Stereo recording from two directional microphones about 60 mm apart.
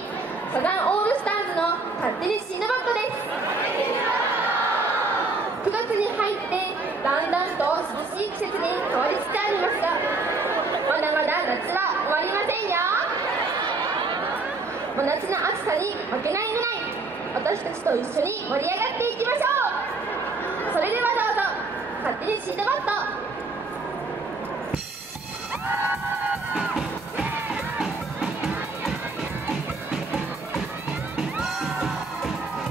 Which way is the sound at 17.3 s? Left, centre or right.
Right.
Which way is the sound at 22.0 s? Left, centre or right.
Right.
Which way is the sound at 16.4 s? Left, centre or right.
Right.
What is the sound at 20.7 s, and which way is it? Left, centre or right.
Chatter, right.